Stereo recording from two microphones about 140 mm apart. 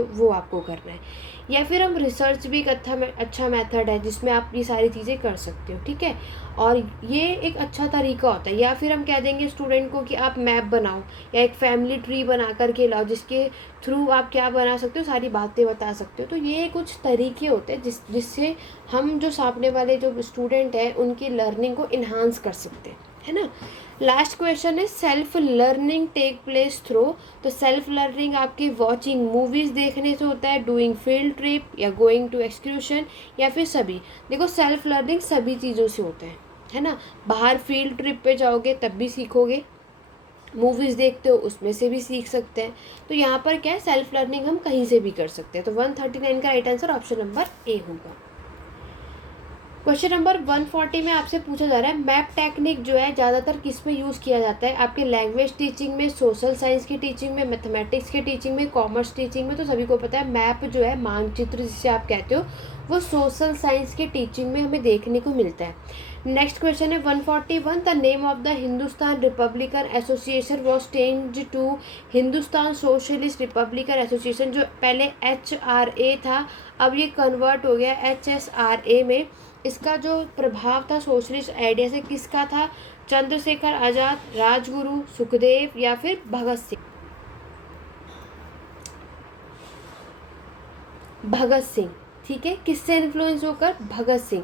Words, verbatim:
वो आपको करना है। या फिर हम रिसर्च भी एक अच्छा अच्छा मेथड है जिसमें आप ये सारी चीज़ें कर सकते हो, ठीक है। और ये एक अच्छा तरीका होता है। या फिर हम कह देंगे स्टूडेंट को कि आप मैप बनाओ या एक फैमिली ट्री बना करके लाओ, जिसके थ्रू आप क्या बना सकते हो, सारी बातें बता सकते हो। तो ये कुछ तरीके होते हैं जिस जिससे हम जो सामने वाले जो स्टूडेंट हैं उनकी लर्निंग को इन्हांस कर सकते हैं, है ना। लास्ट क्वेश्चन है self learning take place through. तो सेल्फ लर्निंग आपकी वॉचिंग मूवीज़ देखने से होता है, डूइंग फील्ड ट्रिप या गोइंग टू एक्सक्यूशन, या फिर सभी। देखो सेल्फ लर्निंग सभी चीज़ों से होता है, है ना। बाहर फील्ड ट्रिप पे जाओगे तब भी सीखोगे, मूवीज़ देखते हो उसमें से भी सीख सकते हैं। तो यहाँ पर क्या है, सेल्फ लर्निंग हम कहीं से भी कर सकते हैं। तो वन थर्टी नाइन का right answer option number A होगा। क्वेश्चन नंबर वन फोर्टी में आपसे पूछा जा रहा है मैप टेक्निक जो है ज़्यादातर किस में यूज़ किया जाता है, आपके लैंग्वेज टीचिंग में, सोशल साइंस की टीचिंग में, मैथमेटिक्स के टीचिंग में, कॉमर्स टीचिंग में। तो सभी को पता है मैप जो है, मानचित्र जिसे आप कहते हो, वो सोशल साइंस की टीचिंग में हमें देखने को मिलता है। नेक्स्ट क्वेश्चन है one forty one, the name of the Hindustan Republican association was changed to Hindustan socialist Republican association. जो पहले एच आर ए था अब ये कन्वर्ट हो गया एच एस आर ए में। इसका जो प्रभाव था सोशलिस्ट आइडिया से किसका था, चंद्रशेखर आज़ाद, राजगुरु, सुखदेव या फिर भगत सिंह। भगत सिंह, ठीक है। किससे इन्फ्लुएंस होकर, भगत सिंह।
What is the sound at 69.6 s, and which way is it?
A woman's voice, 45° right (ahead or behind).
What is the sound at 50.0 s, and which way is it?
A woman's voice, 40° right (ahead or behind).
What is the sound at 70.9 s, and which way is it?
A woman's voice, 35° right (ahead or behind).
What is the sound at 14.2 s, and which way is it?
A woman's voice, 40° right (ahead or behind).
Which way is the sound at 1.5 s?
40° right (ahead or behind).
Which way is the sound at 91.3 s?
40° right (ahead or behind).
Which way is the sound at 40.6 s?
40° right (ahead or behind).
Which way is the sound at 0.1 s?
50° right (ahead or behind).